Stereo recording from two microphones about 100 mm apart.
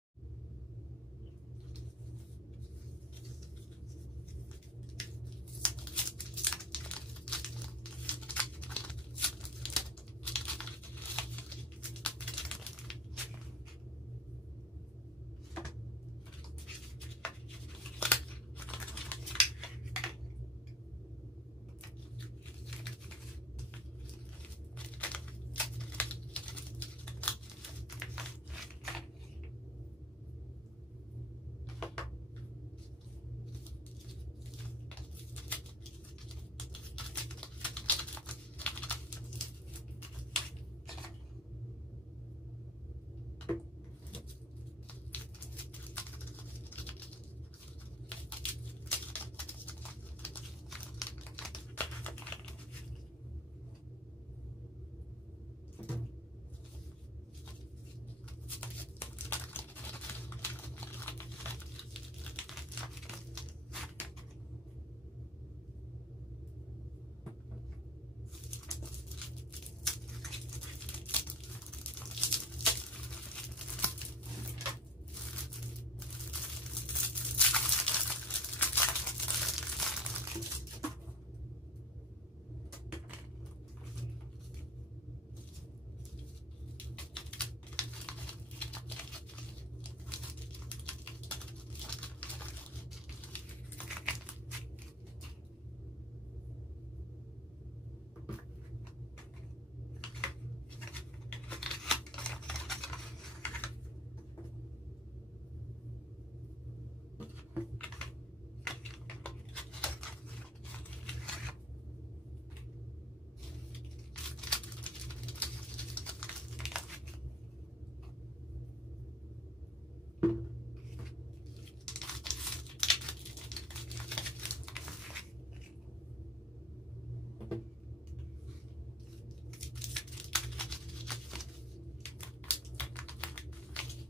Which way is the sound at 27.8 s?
Centre (ahead or behind).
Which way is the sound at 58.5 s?
20° left (ahead or behind).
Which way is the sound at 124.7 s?
Centre (ahead or behind).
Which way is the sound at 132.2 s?
15° left (ahead or behind).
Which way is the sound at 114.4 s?
10° left (ahead or behind).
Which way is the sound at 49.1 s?
15° left (ahead or behind).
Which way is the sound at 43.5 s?
30° left (ahead or behind).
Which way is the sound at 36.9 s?
10° left (ahead or behind).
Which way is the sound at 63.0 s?
Centre (ahead or behind).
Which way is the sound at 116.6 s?
5° right (ahead or behind).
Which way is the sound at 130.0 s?
5° left (ahead or behind).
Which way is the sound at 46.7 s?
15° left (ahead or behind).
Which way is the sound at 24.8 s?
15° left (ahead or behind).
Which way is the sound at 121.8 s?
5° left (ahead or behind).